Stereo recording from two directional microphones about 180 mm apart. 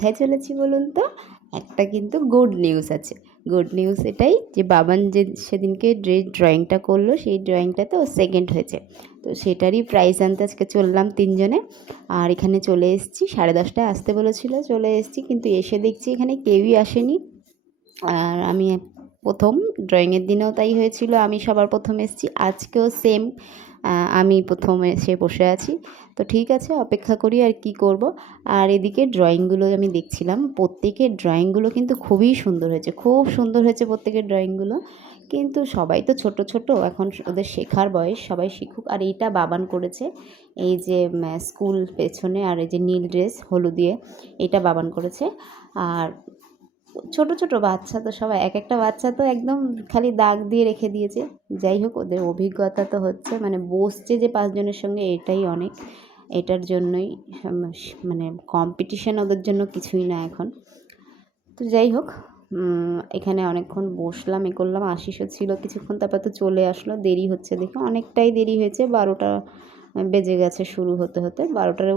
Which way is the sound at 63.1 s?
30° right (ahead or behind).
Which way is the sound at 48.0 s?
30° right (ahead or behind).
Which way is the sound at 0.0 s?
40° right (ahead or behind).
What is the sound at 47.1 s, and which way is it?
A woman's voice, 25° right (ahead or behind).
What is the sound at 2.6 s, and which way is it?
A woman's voice, 45° right (ahead or behind).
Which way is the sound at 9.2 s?
35° right (ahead or behind).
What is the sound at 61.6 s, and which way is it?
Speech, 30° right (ahead or behind).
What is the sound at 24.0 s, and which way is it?
A woman's voice, 50° right (ahead or behind).